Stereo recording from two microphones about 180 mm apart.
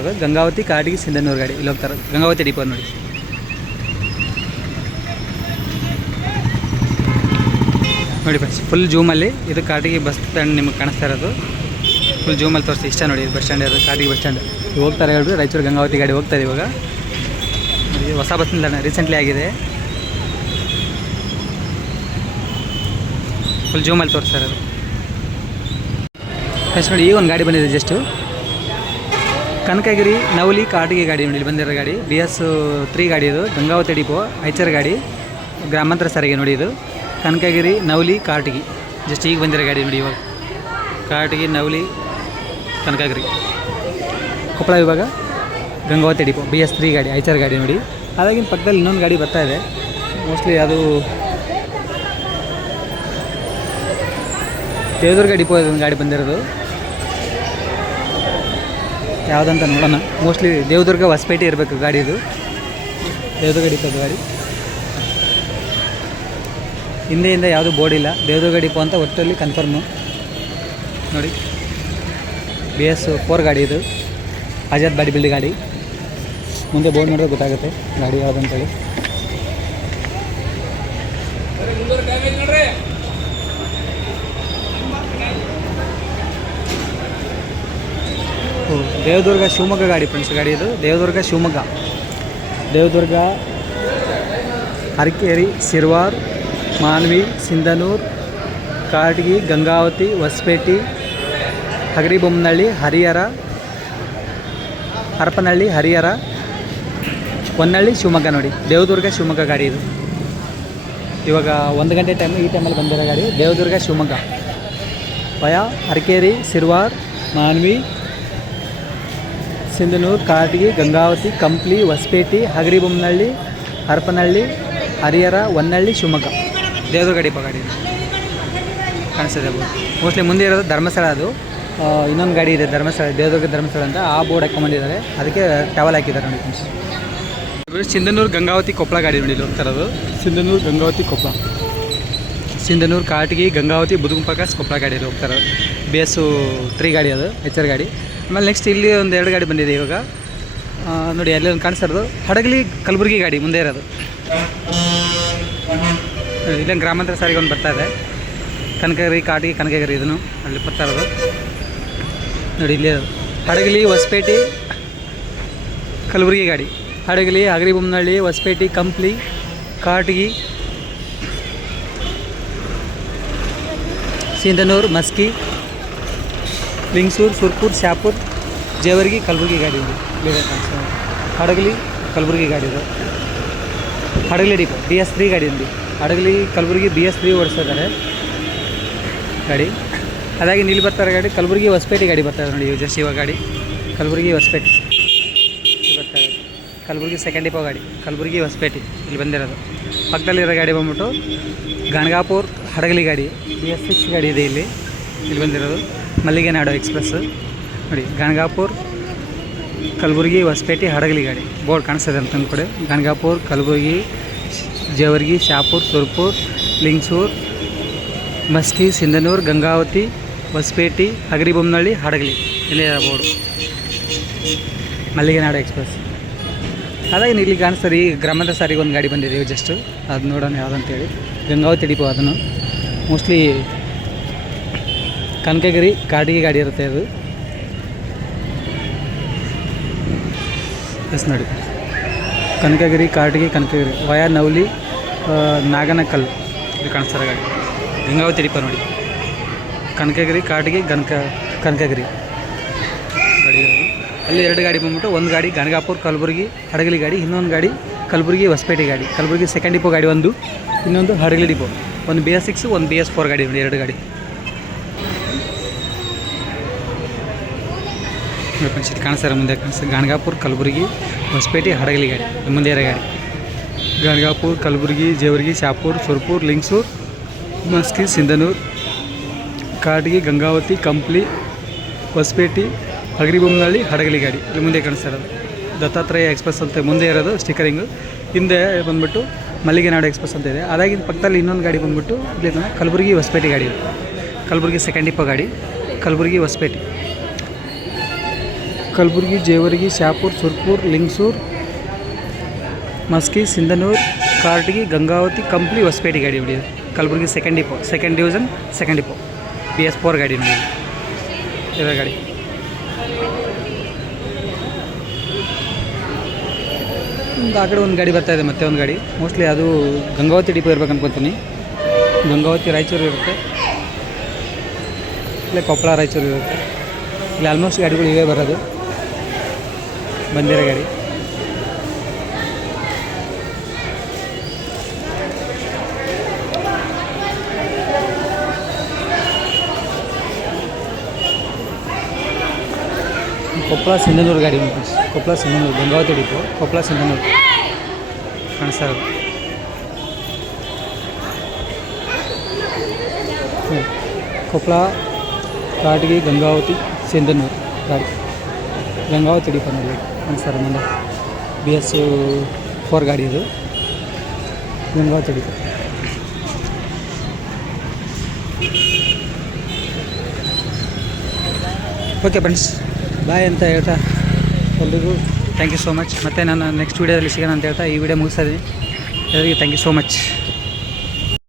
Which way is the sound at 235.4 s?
25° left (ahead or behind).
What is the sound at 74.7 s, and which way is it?
Speech, 15° left (ahead or behind).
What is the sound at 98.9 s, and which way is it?
Speech, 20° left (ahead or behind).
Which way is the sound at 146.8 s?
25° left (ahead or behind).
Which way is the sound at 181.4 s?
10° right (ahead or behind).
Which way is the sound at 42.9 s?
5° left (ahead or behind).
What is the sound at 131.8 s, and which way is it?
Speech, 25° left (ahead or behind).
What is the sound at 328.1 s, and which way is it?
Speech, 20° left (ahead or behind).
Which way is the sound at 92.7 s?
35° left (ahead or behind).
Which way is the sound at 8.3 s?
15° left (ahead or behind).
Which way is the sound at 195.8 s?
70° left (ahead or behind).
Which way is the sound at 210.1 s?
10° left (ahead or behind).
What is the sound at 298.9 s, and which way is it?
Speech, 25° left (ahead or behind).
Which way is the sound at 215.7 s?
5° right (ahead or behind).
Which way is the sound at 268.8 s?
10° left (ahead or behind).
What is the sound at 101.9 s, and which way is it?
Speech, 20° left (ahead or behind).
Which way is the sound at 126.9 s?
10° left (ahead or behind).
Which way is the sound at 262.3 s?
10° left (ahead or behind).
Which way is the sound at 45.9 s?
15° left (ahead or behind).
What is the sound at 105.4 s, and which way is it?
Speech, 20° left (ahead or behind).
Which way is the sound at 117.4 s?
40° left (ahead or behind).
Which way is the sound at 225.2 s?
15° left (ahead or behind).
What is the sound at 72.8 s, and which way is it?
Speech, 10° left (ahead or behind).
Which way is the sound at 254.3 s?
5° left (ahead or behind).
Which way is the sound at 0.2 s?
15° left (ahead or behind).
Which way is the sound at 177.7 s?
10° left (ahead or behind).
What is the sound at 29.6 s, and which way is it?
Speech, 10° left (ahead or behind).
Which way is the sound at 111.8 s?
35° left (ahead or behind).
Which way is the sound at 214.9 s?
20° left (ahead or behind).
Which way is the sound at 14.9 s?
25° left (ahead or behind).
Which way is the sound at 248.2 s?
10° left (ahead or behind).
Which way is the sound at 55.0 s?
15° left (ahead or behind).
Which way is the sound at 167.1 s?
25° left (ahead or behind).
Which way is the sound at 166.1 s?
15° left (ahead or behind).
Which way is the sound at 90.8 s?
15° left (ahead or behind).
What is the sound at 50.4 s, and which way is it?
Speech, 15° left (ahead or behind).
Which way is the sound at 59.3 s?
15° left (ahead or behind).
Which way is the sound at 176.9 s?
Centre (ahead or behind).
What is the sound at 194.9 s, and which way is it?
Vehicle, 90° left.